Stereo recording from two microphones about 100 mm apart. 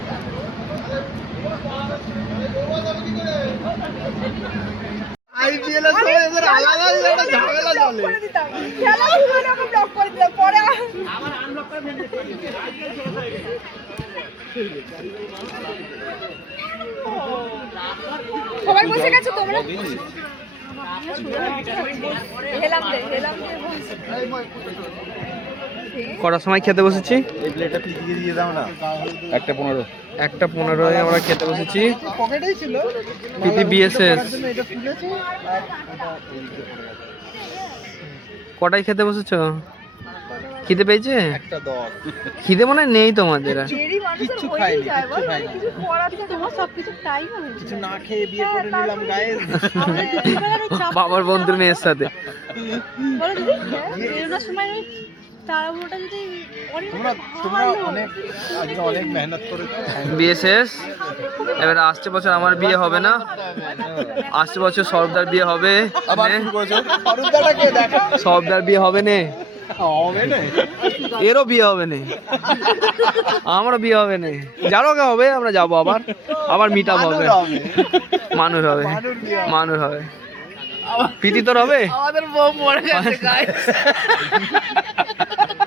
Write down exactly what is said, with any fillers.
IPL এর সময় এদের আলাদা একটা ঝামেলা চলে। খেলা শুরু হলে ওকে ব্লক করে দিলাম, পরে আবার আনব্লক করে দেন। আইপিএল শেষ হয়ে গেছে। সবাই বসে গেছে তোমরা? হেলাম দে হেলাম দে। কটার সময় খেতে বসেছি? এই প্লেটটা পিজিয়ে দিয়ে দাও না। একটা পনেরো একটা পনেরোয় আমরা খেতে বসেছি। পকেটেই ছিল পিটি বিএসএস। কটায় খেতে বসেছো? খিদে পেয়েছে? একটা দশ। খিদে মনে নেই তোমাদের? কিছু খাইনি, কিছু খাইনি। কিছু পড়াতে তোমার সবকিছু টাইম হয়ে কিছু না খেয়ে বিয়ে করে নিলাম গাইস। বাবার বন্ধুর মেয়ের সাথে। বলো দিদি, বেরোনোর সময় তাড়াহুড়োটা যদি তোমরা তোমরা অনেক আজকে অনেক মেহনত করেছো। বিএসএস এবার আসছে বছর আমার বিয়ে হবে না, আসছে বছর সরদার বিয়ে হবে। আবার শুরু করেছো? সরদারটাকে দেখো, সরদার বিয়ে হবে না, হবে না, এরও বিয়ে হবে না, আমারও বিয়ে হবে না। যারও কে হবে আমরা যাবো, আবার আবার মিট আপ হবে, মানুষ হবে, মানুষ হবে। প্রীতি তোর হবে? আমাদের বউ মরে গেছে গাইস।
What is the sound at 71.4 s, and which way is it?
Speech, 30° left (ahead or behind).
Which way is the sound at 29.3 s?
35° left (ahead or behind).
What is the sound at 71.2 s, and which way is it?
Speech, 55° left (ahead or behind).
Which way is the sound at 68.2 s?
40° left (ahead or behind).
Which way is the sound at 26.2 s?
5° right (ahead or behind).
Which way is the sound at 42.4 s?
30° left (ahead or behind).